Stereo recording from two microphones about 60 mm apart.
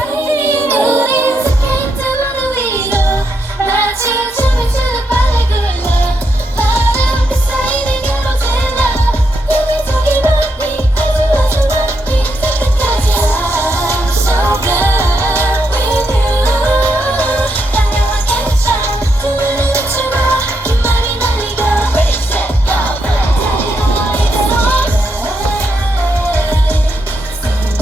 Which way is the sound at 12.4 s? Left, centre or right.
Left.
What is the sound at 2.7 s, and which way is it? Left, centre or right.
Music, right.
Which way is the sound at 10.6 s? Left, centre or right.
Left.